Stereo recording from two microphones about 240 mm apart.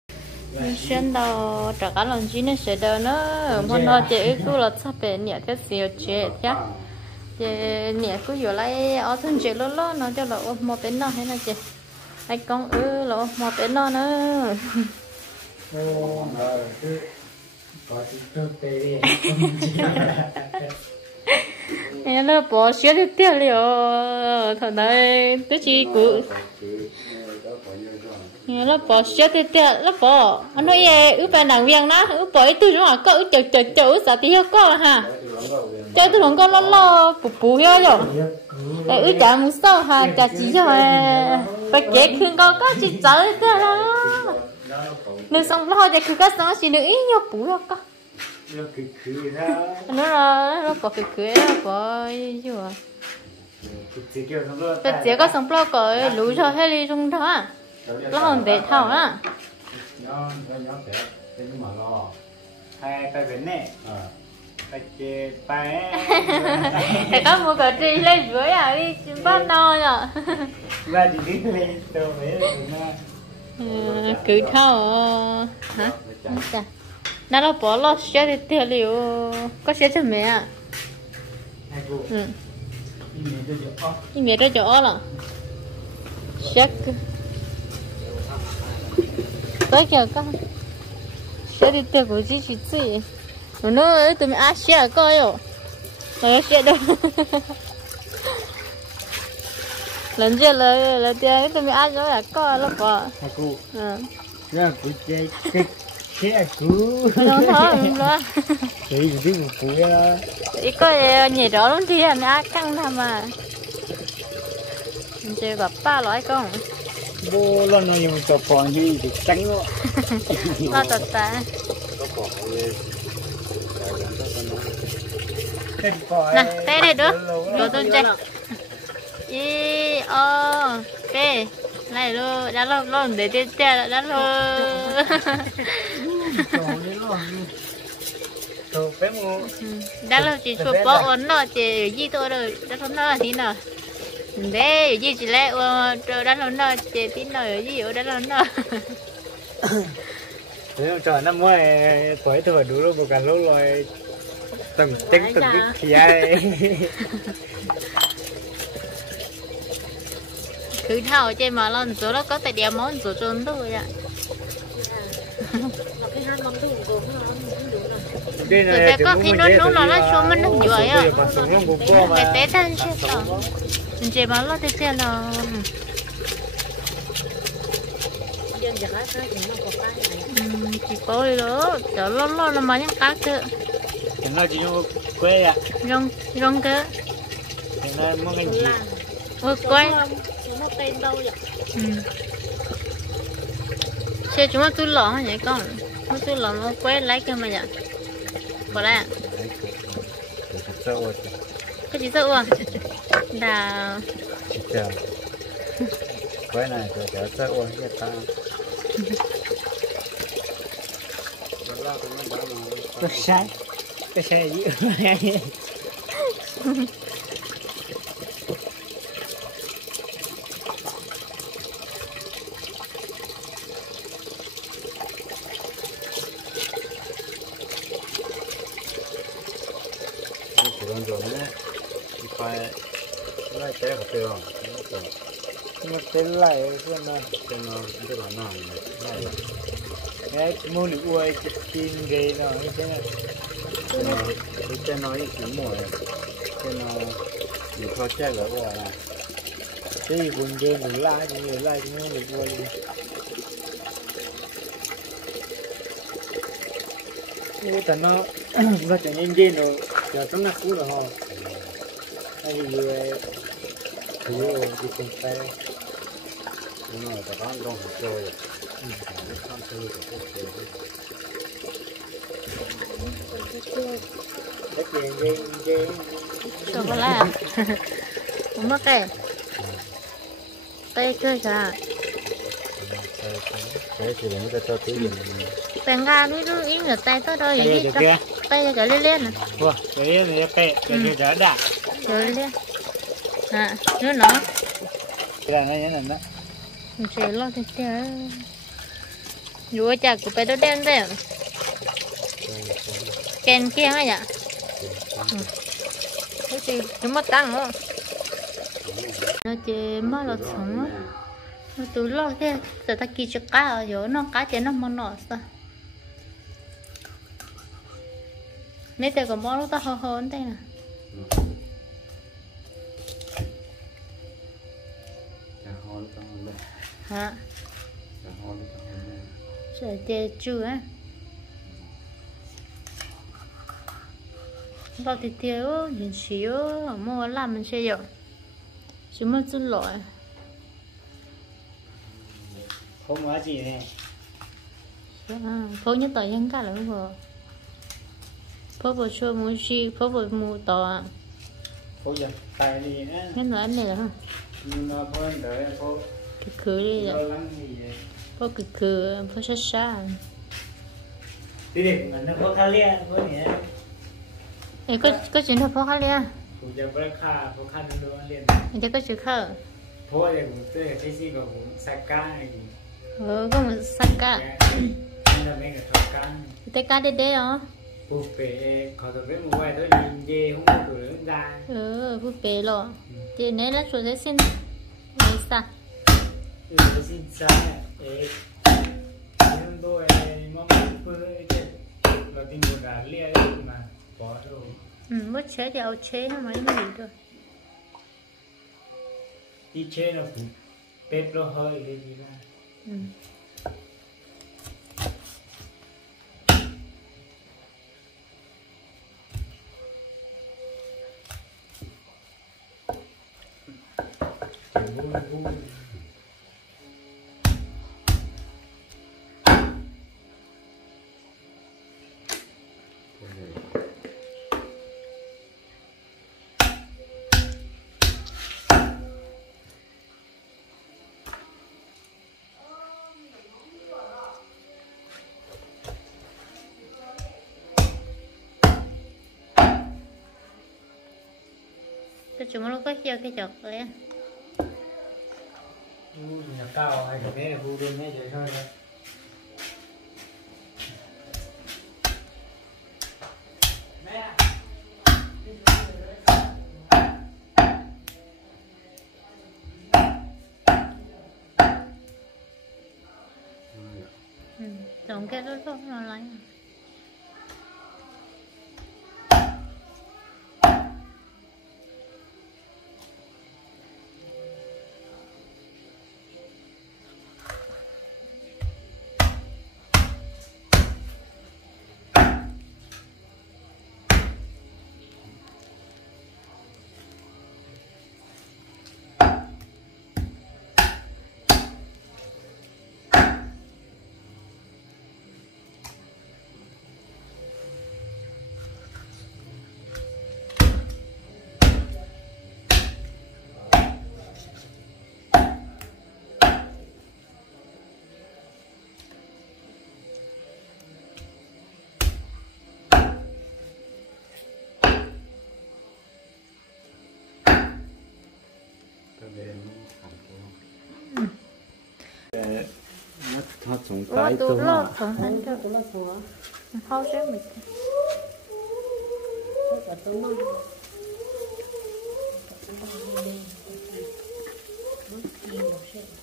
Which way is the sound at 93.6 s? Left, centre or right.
Centre.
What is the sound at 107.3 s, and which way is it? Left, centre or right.
Speech, centre.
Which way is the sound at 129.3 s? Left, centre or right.
Centre.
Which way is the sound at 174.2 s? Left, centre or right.
Centre.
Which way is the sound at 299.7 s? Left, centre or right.
Centre.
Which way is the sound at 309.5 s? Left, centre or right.
Centre.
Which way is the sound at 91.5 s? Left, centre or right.
Centre.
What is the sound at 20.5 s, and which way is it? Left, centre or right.
Music, centre.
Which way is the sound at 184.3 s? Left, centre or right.
Right.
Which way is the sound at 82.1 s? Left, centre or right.
Right.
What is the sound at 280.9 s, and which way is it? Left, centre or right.
Speech, centre.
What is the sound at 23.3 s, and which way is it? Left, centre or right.
Music, centre.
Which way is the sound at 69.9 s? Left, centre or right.
Centre.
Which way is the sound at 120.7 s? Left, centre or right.
Centre.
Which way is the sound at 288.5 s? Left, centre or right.
Centre.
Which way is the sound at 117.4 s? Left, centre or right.
Left.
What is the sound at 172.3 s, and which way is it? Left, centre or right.
Speech, centre.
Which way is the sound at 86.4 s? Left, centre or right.
Centre.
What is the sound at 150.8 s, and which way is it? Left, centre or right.
Speech, centre.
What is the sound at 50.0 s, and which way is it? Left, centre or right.
A woman's voice, centre.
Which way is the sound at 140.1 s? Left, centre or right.
Centre.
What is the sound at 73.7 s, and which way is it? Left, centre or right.
Speech, right.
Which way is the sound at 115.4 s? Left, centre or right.
Centre.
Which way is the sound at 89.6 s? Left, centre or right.
Centre.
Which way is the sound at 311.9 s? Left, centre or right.
Centre.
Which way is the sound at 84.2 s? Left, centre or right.
Right.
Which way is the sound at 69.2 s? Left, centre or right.
Centre.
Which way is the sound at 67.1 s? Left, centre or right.
Centre.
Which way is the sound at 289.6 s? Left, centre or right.
Right.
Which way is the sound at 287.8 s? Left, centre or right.
Right.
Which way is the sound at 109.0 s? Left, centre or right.
Left.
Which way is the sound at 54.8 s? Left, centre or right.
Centre.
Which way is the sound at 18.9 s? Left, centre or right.
Centre.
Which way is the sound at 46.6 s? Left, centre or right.
Centre.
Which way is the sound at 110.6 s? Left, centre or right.
Centre.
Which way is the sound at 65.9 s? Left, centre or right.
Centre.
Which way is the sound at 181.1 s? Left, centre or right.
Centre.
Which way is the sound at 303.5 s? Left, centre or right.
Centre.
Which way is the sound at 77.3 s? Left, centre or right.
Centre.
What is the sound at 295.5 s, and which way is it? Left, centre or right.
Speech, right.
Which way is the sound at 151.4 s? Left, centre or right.
Right.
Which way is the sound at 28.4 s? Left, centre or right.
Right.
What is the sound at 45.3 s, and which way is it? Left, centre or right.
A woman's voice, centre.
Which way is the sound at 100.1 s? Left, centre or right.
Centre.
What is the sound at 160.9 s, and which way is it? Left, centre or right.
Speech, centre.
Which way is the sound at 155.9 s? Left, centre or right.
Right.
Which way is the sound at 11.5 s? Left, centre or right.
Centre.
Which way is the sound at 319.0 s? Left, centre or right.
Centre.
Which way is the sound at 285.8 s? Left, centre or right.
Centre.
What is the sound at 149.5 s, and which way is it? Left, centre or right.
Speech, centre.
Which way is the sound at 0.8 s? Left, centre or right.
Centre.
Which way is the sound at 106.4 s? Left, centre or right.
Left.